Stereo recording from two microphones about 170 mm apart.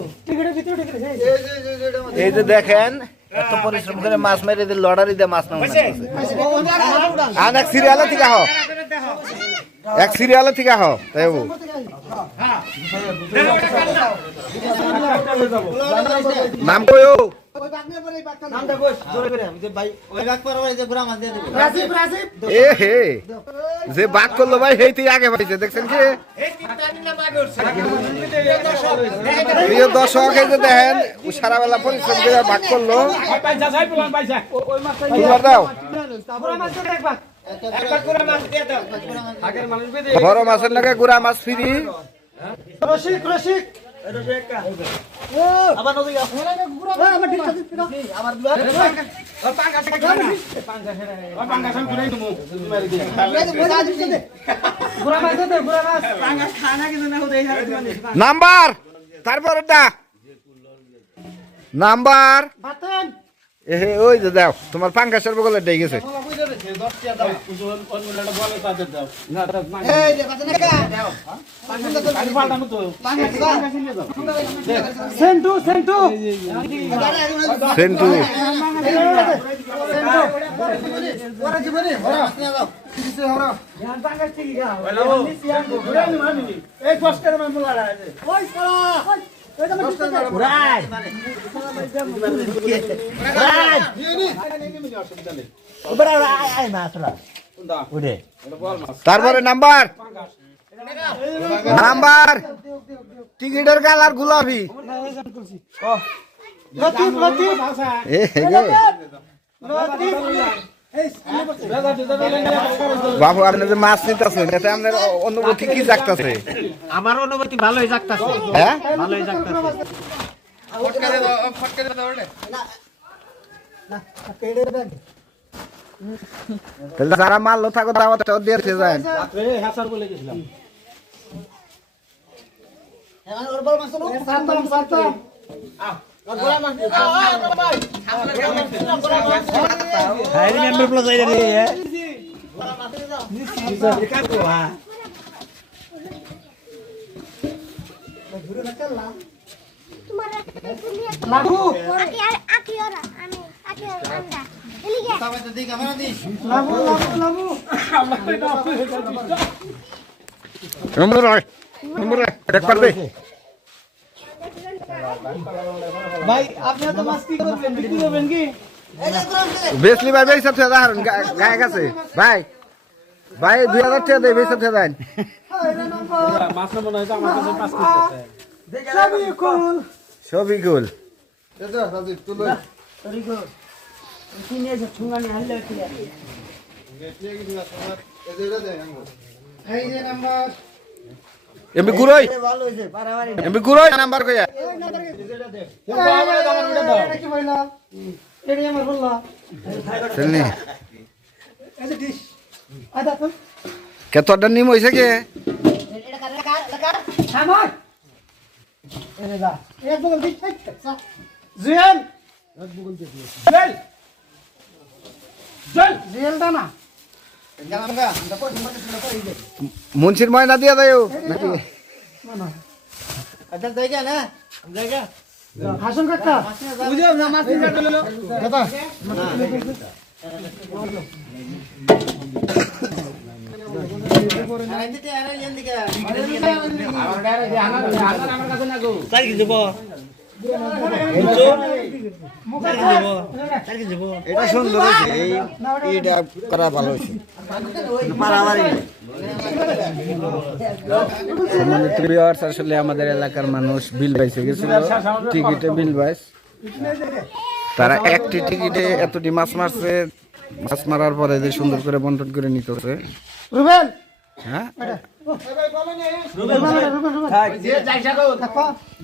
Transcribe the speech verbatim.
এই যে দেখেন এত পরিশ্রম করে মাছ মেরে দিয়ে লড়ারি দিয়ে মাছ নাম আর এক সিরিয়ালে থেকে আহ এক সিরিয়ালে থেকে আহ তাই নাম কইও যে বাঘ করলো ভাই হেইতেই আগে পাইছে দেখছেন কি প্রিয় দর্শক এই যে দেখেন সারা বেলা পরিশ্রম করে বাঘ করলো বড় মাছের লাগে গুড়া মাছ ফ্রি রসিক রসিক আবার নদী আমার ঠিক আছে আমার পাঙ্গা পাঙ্গা পাঙ্গা সাম করে দিমু গুড়া মাছ দে গুড়া মাছ পাঙ্গা খানা কিন্তু না দেই নাম্বার তারপরটা নাম্বার বাতেন এ ওই যে দাও তোমার পাঙ্গাসের বগলে ডে গেছে দশ টা দাও কোন কোনটা বলে তাদের দাও না এই যে বাতেন কা দাও পাঙ্গা তো পাল্টা মত পাঙ্গা নিয়ে দাও সেন্টু সেন্টু সেন্টু ওরা জীবনে ওরা দাও কিসে হরা ধ্যান পাঙ্গা ঠিক গাও ওই সিয়ান ঘুরে নি মানি এই কষ্টের মান বলা আছে ওই সারা তারপরে নাম্বার নাম্বার টিকিটের কালার গোলাপি বাবু আপনি যে মাছ নিতেছেন এতে আপনার অনুভূতি কি জাগতেছে? আমার অনুভূতি ভালোই জাগতেছে। হ্যাঁ ভালোই জাগতেছে। ফটকারে দাও ফটকারে দাও ওরে না না কেড়ে দেন তাহলে যারা মাল থাকো দাওয়াতটা দিয়েছে যায় রাতে হাসার বলে গেছিলাম এখন ওর বল মাছ নো সাতম সাতম আ গোলা মাছ আ ভাই হাই মেম্বার প্লাস আইরা রে গোলা মাছ দাও নিচে দেখা তো হ্যাঁ ঘুরে না চল তোমার লাগু আকি আকি ওরা আমি আকি ওরা আমরা এলিগে তবে তো দিই ক্যামেরা দিস লাগু লাগু লাগু আমরা এটা নম্বর আয় নম্বর এক পারবে ভাই আপনি তো মাছ কি করবেন বিক্রি করবেন কি বেসলি ভাই বেশ সব টাকা হারুন গায়ে গেছে ভাই ভাই দুই হাজার টাকা দেই বেশ সব টাকা দেন মাছ না মনে হয় আমার কাছে পাঁচ কেজি আছে সবই কুল সবই কুল দাদা দাদা তুলো তরিকো কিনে এসে ছুঙ্গানি হাললে কি আছে গেটিয়ে কি দিলা তোমার এজেরা দেন এই যে নাম্বার এমবি গুরই ভালো হইছে পারাবাড়ি এমবি গুরই নাম্বার কইয়া এই নাম্বার এজেরা দে আমার দাম এটা দাও এটা কি বইলা এডি আমার বললা চলনি এই যে ডিশ আদা তো কতটা নিম হইছে কে এটা কার কার কার সামর এরে যা এক বগল দিছ আচ্ছা জেল এক বগল দে জেল জেল জেল দানা মুন্সির ময়না দিয়া দাও নাকি না না আচ্ছা জায়গা না জায়গা হাসন কাকা বুঝো না মাছ নিয়ে গেল দাদা আইতে আরে লেন দিকে আমার ডারে যে আনা আনা আমার কাছে না গো চাই কি দেব এটা সুন্দর হয়েছে এইটা করা ভালো হয়েছে আসলে আমাদের এলাকার মানুষ বিল বাইসে গেছিল টিকিটে বিল বাইস তারা একটি টিকিটে এতটি মাছ মারছে মাছ মারার পরে যে সুন্দর করে বন্টন করে নিতেছে হ্যাঁ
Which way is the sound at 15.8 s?
30° left (ahead or behind).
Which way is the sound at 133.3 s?
5° left (ahead or behind).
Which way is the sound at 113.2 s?
10° left (ahead or behind).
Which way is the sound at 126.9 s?
15° right (ahead or behind).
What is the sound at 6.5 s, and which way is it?
A woman's voice, 25° right (ahead or behind).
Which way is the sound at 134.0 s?
30° left (ahead or behind).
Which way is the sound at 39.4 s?
75° left (ahead or behind).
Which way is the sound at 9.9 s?
15° left (ahead or behind).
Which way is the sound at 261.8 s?
15° right (ahead or behind).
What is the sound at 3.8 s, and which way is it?
A man's voice, 5° left (ahead or behind).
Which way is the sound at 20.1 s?
30° left (ahead or behind).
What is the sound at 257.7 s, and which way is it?
Speech, 10° right (ahead or behind).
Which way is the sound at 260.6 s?
5° right (ahead or behind).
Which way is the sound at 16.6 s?
Centre (ahead or behind).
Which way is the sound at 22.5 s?
5° right (ahead or behind).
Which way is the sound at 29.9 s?
Centre (ahead or behind).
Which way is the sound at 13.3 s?
90° left.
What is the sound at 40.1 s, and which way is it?
A man's voice, 5° left (ahead or behind).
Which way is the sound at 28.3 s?
75° left (ahead or behind).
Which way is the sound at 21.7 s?
10° left (ahead or behind).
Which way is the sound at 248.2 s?
15° left (ahead or behind).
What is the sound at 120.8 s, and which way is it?
A man's voice, 80° left.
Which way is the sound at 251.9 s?
25° right (ahead or behind).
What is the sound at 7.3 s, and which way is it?
Speech, 10° left (ahead or behind).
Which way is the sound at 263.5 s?
20° left (ahead or behind).